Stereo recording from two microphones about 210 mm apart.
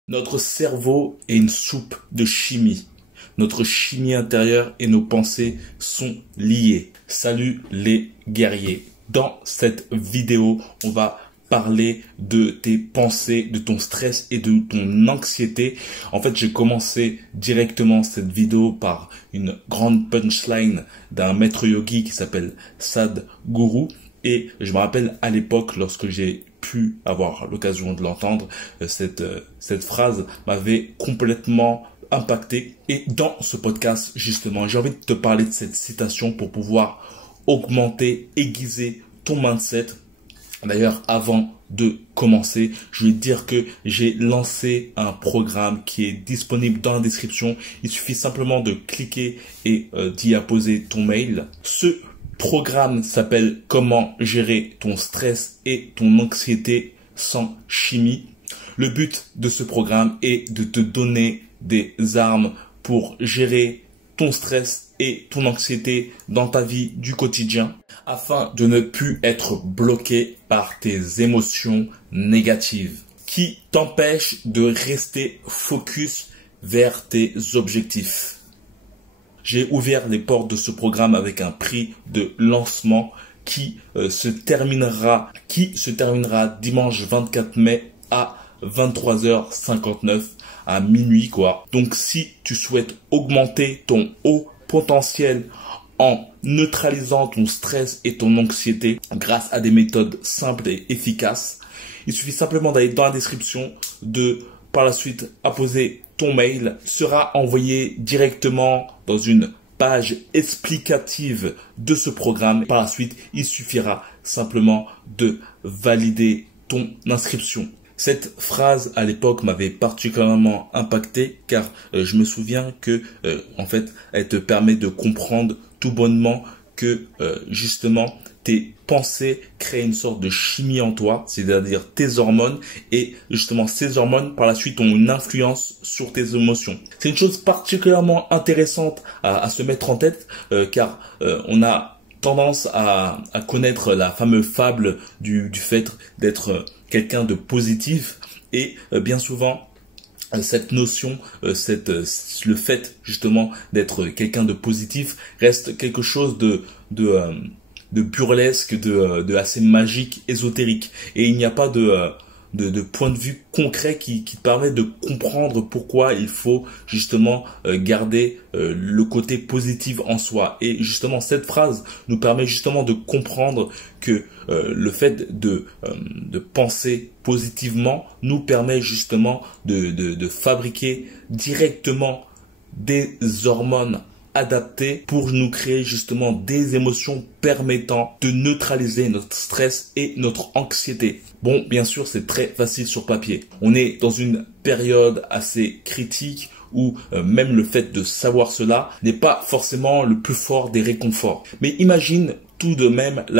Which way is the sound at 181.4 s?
40° right (ahead or behind).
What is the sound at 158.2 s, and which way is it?
Speech, 40° right (ahead or behind).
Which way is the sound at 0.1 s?
40° right (ahead or behind).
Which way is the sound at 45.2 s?
40° right (ahead or behind).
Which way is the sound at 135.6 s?
45° right (ahead or behind).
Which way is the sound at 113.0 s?
40° right (ahead or behind).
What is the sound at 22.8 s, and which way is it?
Speech, 40° right (ahead or behind).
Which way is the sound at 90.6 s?
40° right (ahead or behind).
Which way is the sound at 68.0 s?
45° right (ahead or behind).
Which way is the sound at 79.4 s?
40° right (ahead or behind).